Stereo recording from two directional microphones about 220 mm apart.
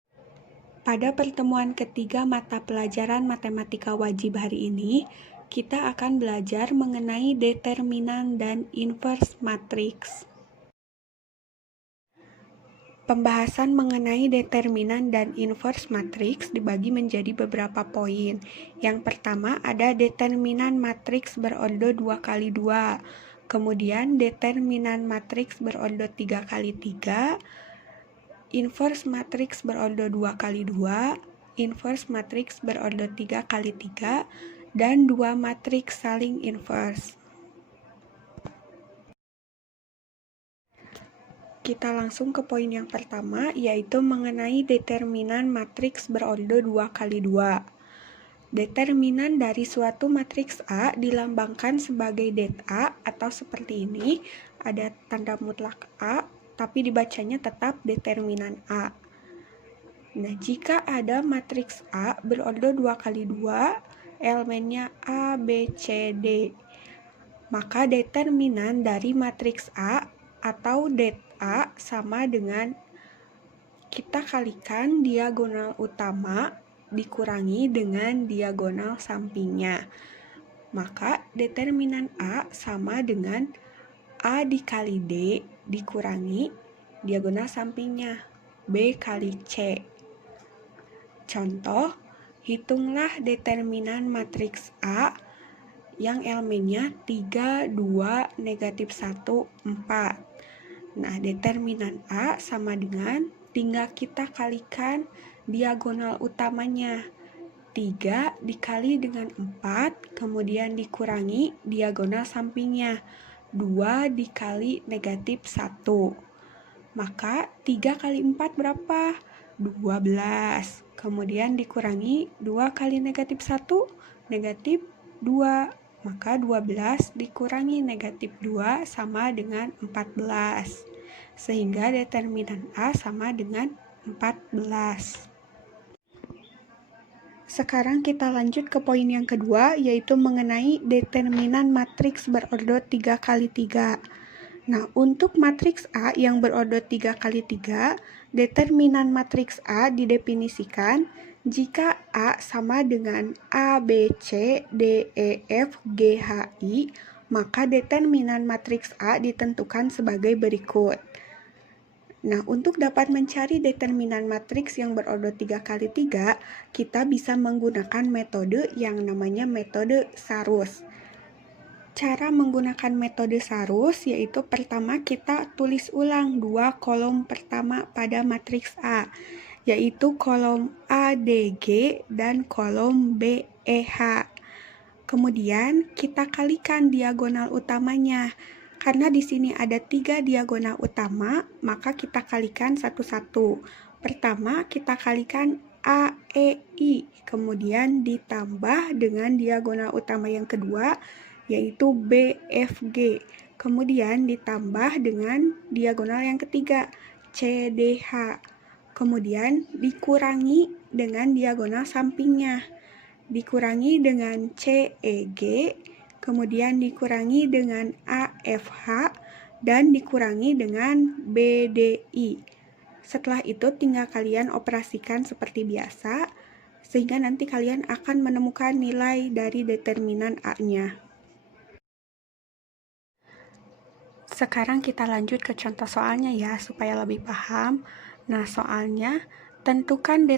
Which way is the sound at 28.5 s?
45° right (ahead or behind).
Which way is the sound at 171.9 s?
40° right (ahead or behind).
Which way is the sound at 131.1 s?
45° right (ahead or behind).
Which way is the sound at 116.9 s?
40° right (ahead or behind).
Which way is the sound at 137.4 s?
40° right (ahead or behind).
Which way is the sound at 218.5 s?
50° right (ahead or behind).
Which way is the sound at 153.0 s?
40° right (ahead or behind).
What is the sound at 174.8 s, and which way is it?
Speech, 40° right (ahead or behind).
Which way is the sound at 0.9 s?
35° right (ahead or behind).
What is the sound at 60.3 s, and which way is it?
Speech, 45° right (ahead or behind).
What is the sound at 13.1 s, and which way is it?
A woman's voice, 45° right (ahead or behind).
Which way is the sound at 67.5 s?
45° right (ahead or behind).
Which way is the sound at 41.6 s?
40° right (ahead or behind).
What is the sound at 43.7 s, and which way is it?
A woman's voice, 40° right (ahead or behind).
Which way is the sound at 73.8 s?
45° right (ahead or behind).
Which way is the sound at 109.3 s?
45° right (ahead or behind).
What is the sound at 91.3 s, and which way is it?
A woman's voice, 40° right (ahead or behind).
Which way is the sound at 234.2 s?
50° right (ahead or behind).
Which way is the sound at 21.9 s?
45° right (ahead or behind).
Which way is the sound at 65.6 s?
45° right (ahead or behind).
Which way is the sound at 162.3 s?
40° right (ahead or behind).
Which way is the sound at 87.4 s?
40° right (ahead or behind).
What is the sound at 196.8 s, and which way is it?
Speech, 50° right (ahead or behind).